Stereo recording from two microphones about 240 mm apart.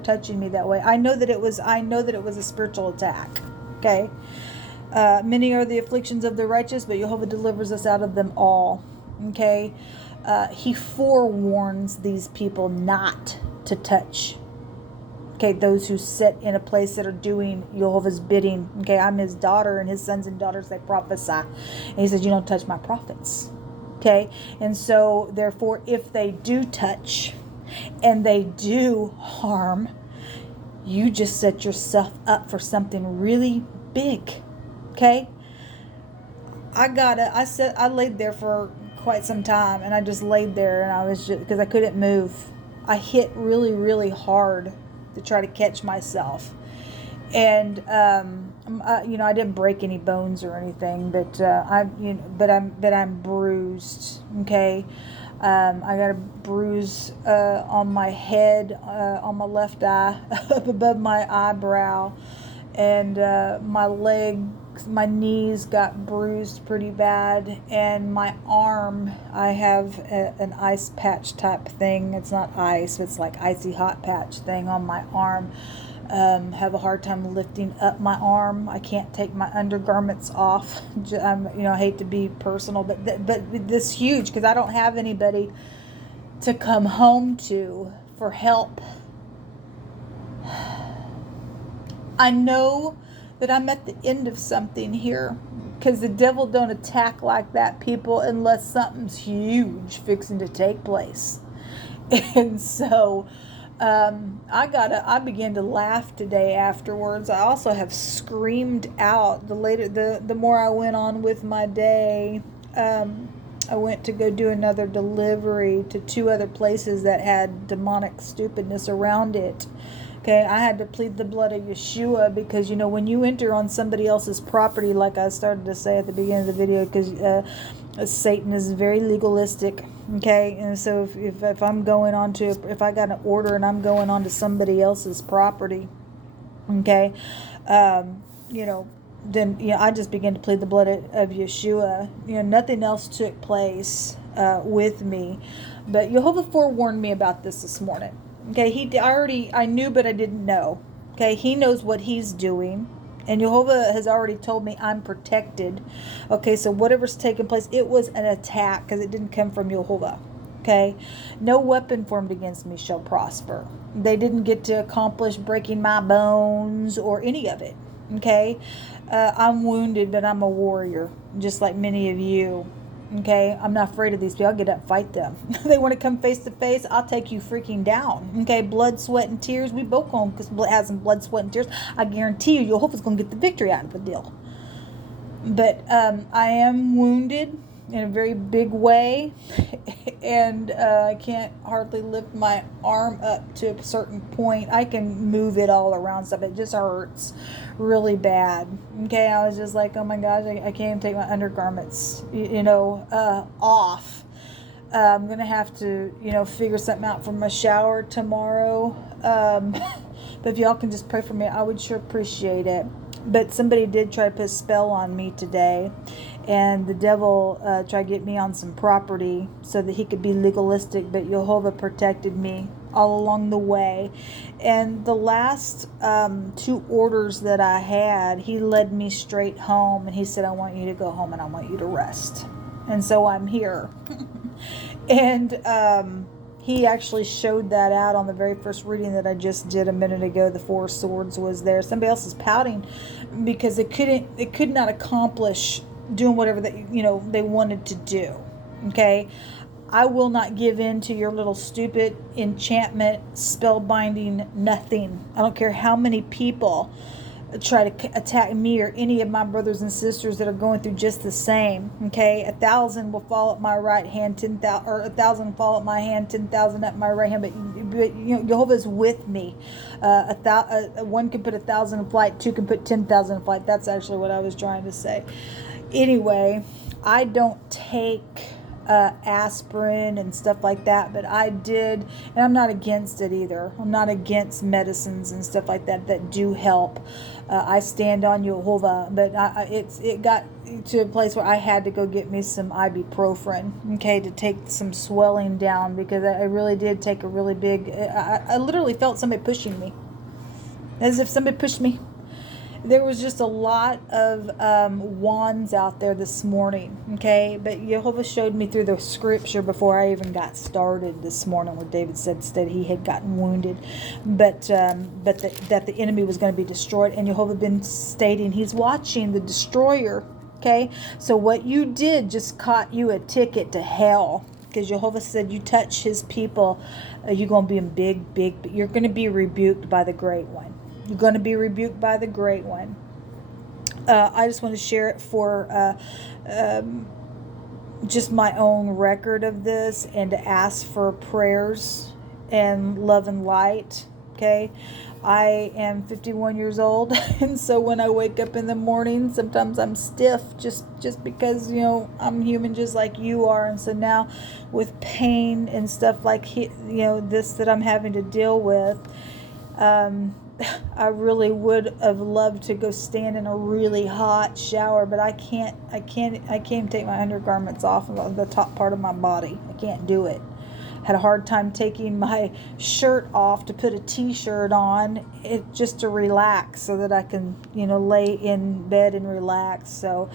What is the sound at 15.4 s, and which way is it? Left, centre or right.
A woman's voice, right.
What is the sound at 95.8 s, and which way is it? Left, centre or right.
A woman's voice, right.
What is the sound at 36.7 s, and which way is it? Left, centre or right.
Speech, right.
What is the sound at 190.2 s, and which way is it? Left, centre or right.
A woman's voice, right.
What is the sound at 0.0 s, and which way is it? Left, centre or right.
A woman's voice, right.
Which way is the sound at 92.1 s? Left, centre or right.
Right.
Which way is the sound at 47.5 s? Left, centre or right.
Right.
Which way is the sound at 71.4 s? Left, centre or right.
Right.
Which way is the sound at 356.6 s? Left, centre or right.
Right.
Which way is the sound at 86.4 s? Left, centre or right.
Right.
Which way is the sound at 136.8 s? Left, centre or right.
Right.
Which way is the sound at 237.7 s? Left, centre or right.
Right.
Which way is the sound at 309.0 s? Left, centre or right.
Right.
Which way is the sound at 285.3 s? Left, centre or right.
Right.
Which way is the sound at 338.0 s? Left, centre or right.
Right.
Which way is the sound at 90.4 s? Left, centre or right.
Right.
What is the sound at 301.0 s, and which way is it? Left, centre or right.
A woman's voice, right.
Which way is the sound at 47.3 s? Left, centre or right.
Right.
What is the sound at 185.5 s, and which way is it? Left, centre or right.
A woman's voice, right.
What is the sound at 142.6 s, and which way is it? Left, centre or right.
A woman's voice, right.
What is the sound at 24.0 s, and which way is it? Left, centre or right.
Speech, right.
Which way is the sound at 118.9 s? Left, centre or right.
Right.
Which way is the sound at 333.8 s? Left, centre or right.
Right.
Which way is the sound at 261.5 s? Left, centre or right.
Right.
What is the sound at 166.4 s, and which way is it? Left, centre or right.
A woman's voice, centre.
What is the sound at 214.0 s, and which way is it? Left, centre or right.
A woman's voice, right.